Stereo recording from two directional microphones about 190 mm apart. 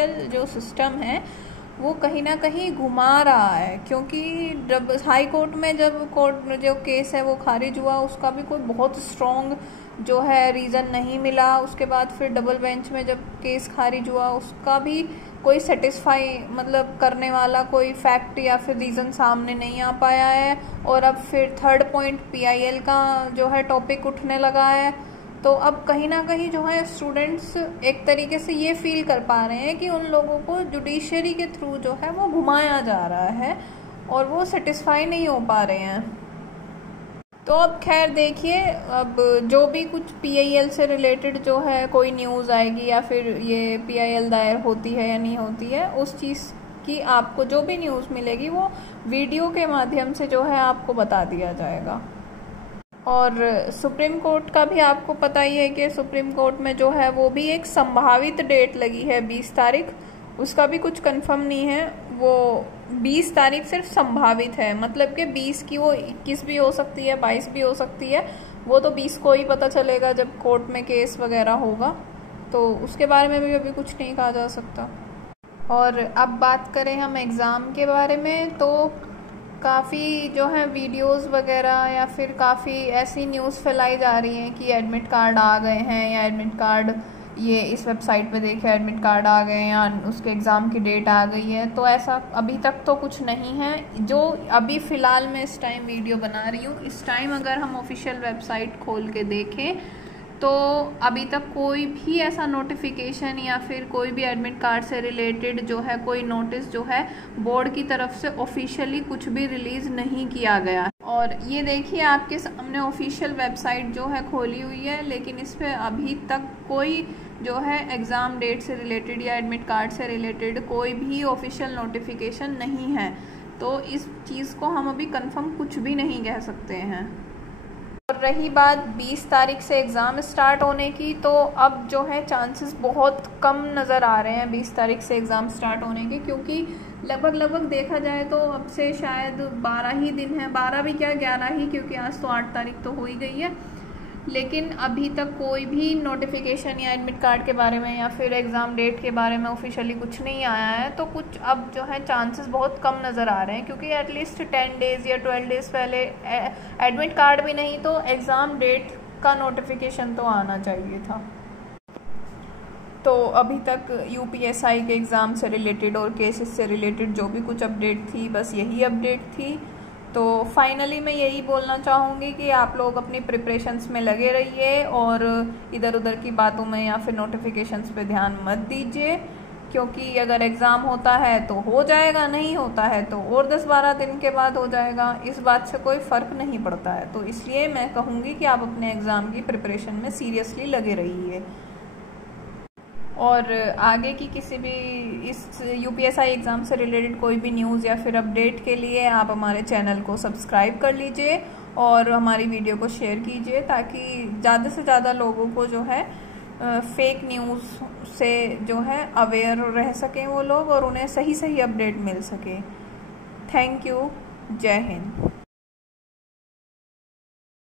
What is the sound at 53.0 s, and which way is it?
A woman's voice, 40° left (ahead or behind).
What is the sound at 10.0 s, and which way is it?
A woman's voice, 40° left (ahead or behind).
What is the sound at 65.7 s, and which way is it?
A woman's voice, 40° left (ahead or behind).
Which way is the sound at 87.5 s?
35° left (ahead or behind).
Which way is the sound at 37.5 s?
45° left (ahead or behind).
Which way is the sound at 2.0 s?
50° left (ahead or behind).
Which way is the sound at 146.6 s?
50° left (ahead or behind).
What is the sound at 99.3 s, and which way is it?
A woman's voice, 30° left (ahead or behind).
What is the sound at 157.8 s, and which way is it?
A woman's voice, 30° left (ahead or behind).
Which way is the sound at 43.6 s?
35° left (ahead or behind).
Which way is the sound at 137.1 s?
15° left (ahead or behind).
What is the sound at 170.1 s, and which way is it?
A woman's voice, 30° left (ahead or behind).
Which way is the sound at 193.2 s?
30° left (ahead or behind).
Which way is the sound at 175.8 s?
30° left (ahead or behind).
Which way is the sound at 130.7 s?
10° left (ahead or behind).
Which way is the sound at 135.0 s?
40° left (ahead or behind).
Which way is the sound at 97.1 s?
5° left (ahead or behind).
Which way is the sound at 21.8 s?
45° left (ahead or behind).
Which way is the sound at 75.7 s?
40° left (ahead or behind).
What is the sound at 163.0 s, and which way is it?
A woman's voice, 30° left (ahead or behind).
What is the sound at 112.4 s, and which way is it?
A woman's voice, 10° right (ahead or behind).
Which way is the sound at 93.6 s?
30° left (ahead or behind).